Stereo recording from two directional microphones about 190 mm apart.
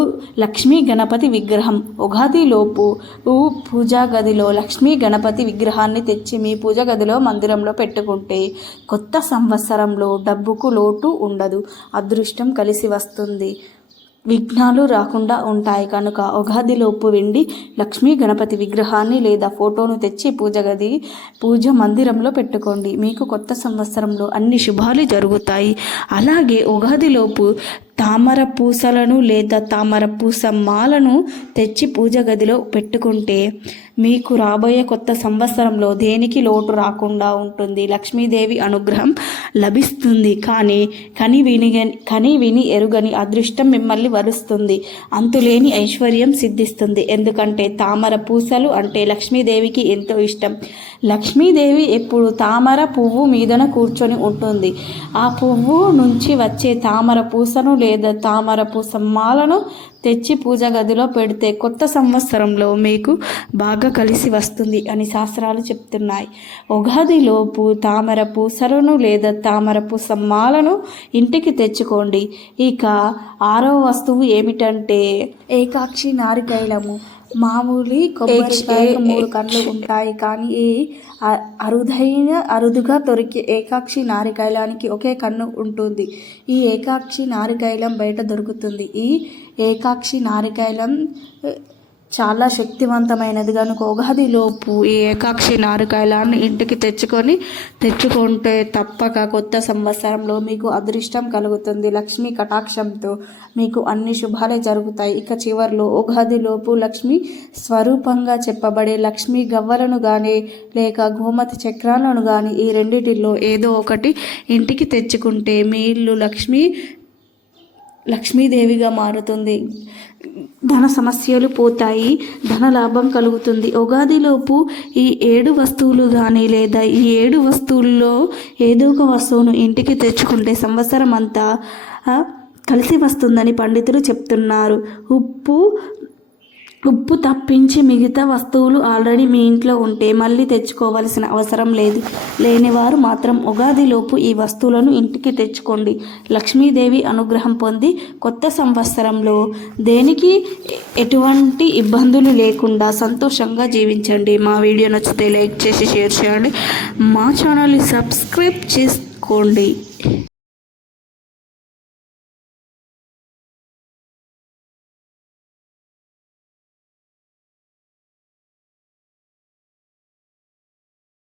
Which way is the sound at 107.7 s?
15° left (ahead or behind).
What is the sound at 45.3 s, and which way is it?
A woman's voice, 30° left (ahead or behind).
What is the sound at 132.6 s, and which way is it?
A woman's voice, 40° left (ahead or behind).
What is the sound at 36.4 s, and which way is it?
A woman's voice, 25° left (ahead or behind).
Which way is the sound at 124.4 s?
50° left (ahead or behind).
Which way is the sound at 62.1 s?
45° left (ahead or behind).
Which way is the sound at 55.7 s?
25° left (ahead or behind).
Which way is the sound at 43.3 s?
25° left (ahead or behind).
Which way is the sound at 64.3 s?
40° left (ahead or behind).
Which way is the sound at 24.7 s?
55° left (ahead or behind).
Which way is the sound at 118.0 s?
35° left (ahead or behind).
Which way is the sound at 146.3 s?
30° left (ahead or behind).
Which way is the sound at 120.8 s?
15° left (ahead or behind).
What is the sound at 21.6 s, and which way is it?
A woman's voice, 25° left (ahead or behind).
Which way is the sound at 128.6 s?
45° left (ahead or behind).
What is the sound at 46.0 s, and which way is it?
A woman's voice, 45° left (ahead or behind).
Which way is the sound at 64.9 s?
30° left (ahead or behind).